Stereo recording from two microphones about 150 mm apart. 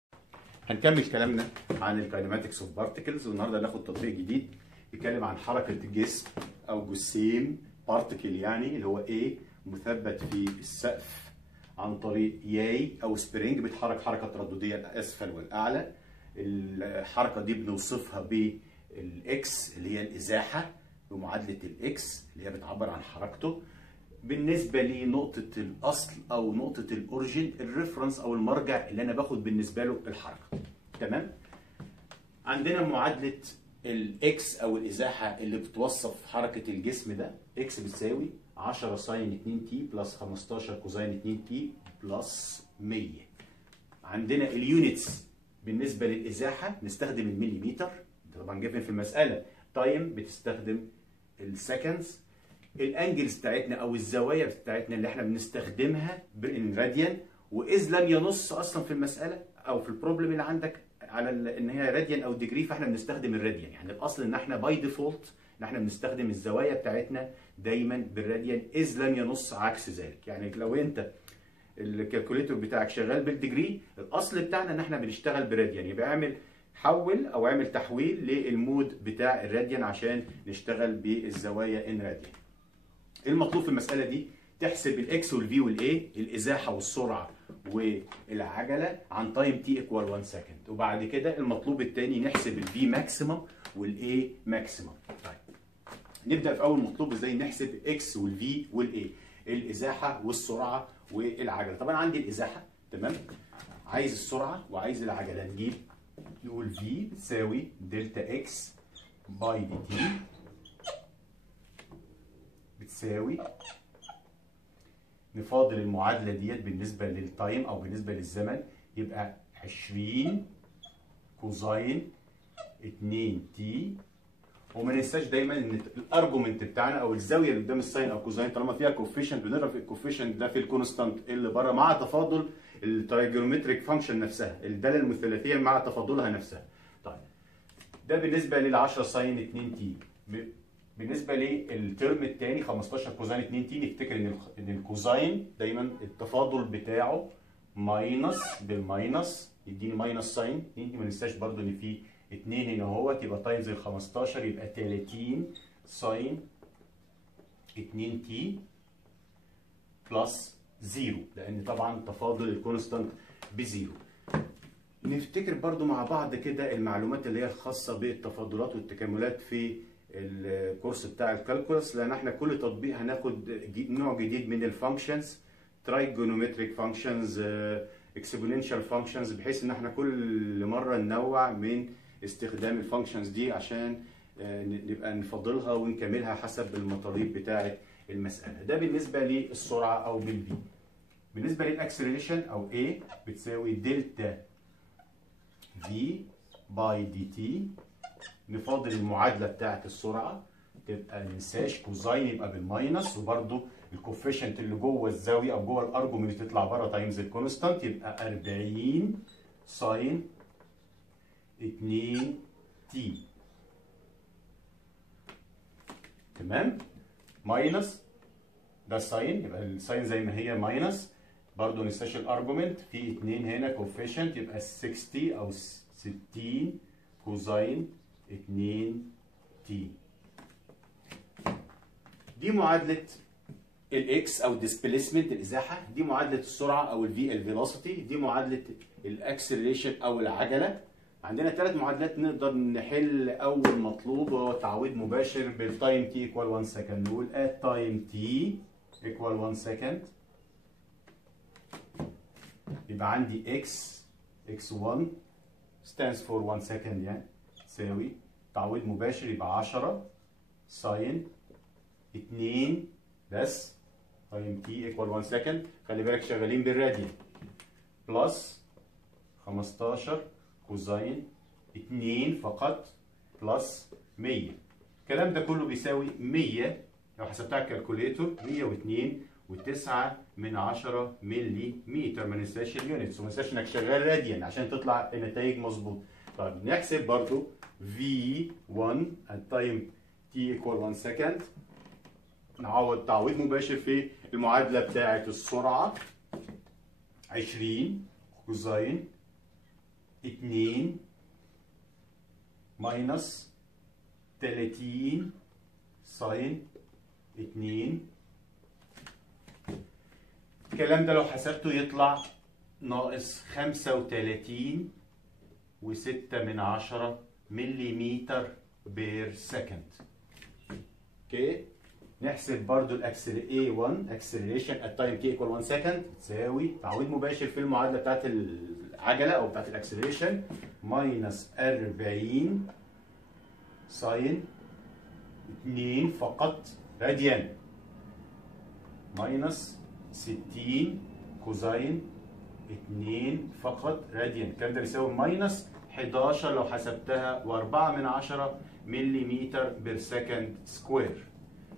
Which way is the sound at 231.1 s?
10° right (ahead or behind).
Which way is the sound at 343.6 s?
15° right (ahead or behind).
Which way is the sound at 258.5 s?
20° right (ahead or behind).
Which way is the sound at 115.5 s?
15° right (ahead or behind).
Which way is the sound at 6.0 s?
25° right (ahead or behind).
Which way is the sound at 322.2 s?
20° right (ahead or behind).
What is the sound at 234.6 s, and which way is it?
Speech, 35° right (ahead or behind).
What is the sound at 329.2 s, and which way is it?
Speech, 15° right (ahead or behind).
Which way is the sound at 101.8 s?
15° right (ahead or behind).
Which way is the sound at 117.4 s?
20° right (ahead or behind).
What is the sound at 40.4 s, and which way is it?
Speech, 25° right (ahead or behind).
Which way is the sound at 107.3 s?
20° right (ahead or behind).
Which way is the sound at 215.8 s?
15° right (ahead or behind).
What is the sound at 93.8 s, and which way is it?
Speech, 20° right (ahead or behind).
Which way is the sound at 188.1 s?
15° right (ahead or behind).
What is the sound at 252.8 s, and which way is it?
Speech, 20° right (ahead or behind).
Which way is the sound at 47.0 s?
20° right (ahead or behind).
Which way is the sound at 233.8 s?
35° right (ahead or behind).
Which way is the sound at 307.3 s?
15° right (ahead or behind).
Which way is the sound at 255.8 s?
25° right (ahead or behind).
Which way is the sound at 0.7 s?
35° right (ahead or behind).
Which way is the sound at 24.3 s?
15° right (ahead or behind).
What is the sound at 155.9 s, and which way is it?
Speech, 10° right (ahead or behind).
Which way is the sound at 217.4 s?
10° right (ahead or behind).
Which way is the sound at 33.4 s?
30° right (ahead or behind).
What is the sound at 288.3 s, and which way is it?
Speech, 20° right (ahead or behind).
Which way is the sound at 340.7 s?
15° right (ahead or behind).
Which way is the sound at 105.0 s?
15° right (ahead or behind).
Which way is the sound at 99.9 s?
30° right (ahead or behind).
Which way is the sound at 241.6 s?
35° right (ahead or behind).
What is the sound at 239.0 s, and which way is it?
Speech, 35° right (ahead or behind).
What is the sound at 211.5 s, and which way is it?
Speech, 15° right (ahead or behind).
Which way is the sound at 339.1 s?
15° right (ahead or behind).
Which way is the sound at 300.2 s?
20° right (ahead or behind).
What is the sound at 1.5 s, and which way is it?
Speech, 15° right (ahead or behind).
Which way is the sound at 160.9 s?
15° right (ahead or behind).